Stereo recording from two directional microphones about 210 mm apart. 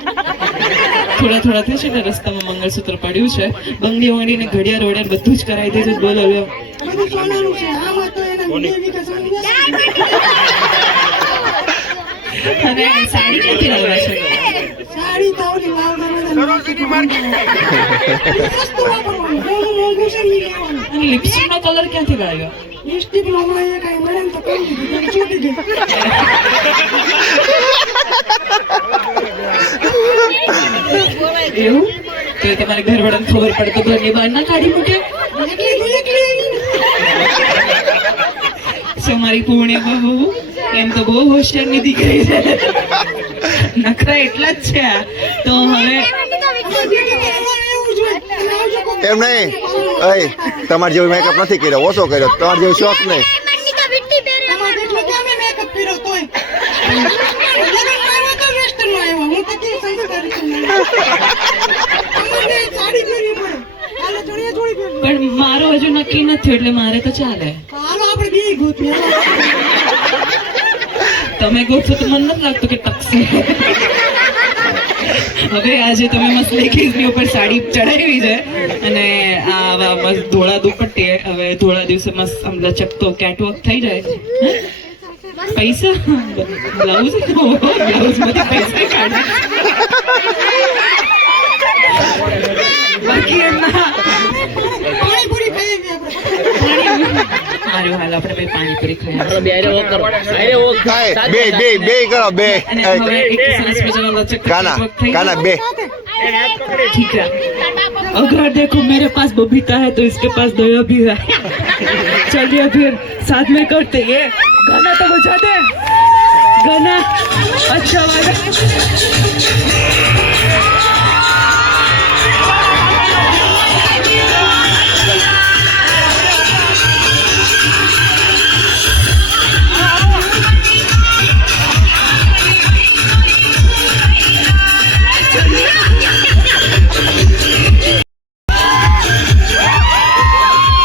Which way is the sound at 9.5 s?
40° left (ahead or behind).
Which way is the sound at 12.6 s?
45° left (ahead or behind).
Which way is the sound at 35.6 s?
45° left (ahead or behind).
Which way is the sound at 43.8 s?
55° left (ahead or behind).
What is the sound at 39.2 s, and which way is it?
A man's voice, 50° left (ahead or behind).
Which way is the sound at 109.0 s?
55° left (ahead or behind).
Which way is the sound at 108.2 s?
40° left (ahead or behind).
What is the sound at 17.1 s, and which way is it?
Speech, 40° left (ahead or behind).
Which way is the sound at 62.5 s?
50° left (ahead or behind).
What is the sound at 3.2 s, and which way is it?
A man's voice, 40° left (ahead or behind).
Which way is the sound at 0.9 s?
40° left (ahead or behind).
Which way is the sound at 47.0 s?
50° left (ahead or behind).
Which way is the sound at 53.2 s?
45° left (ahead or behind).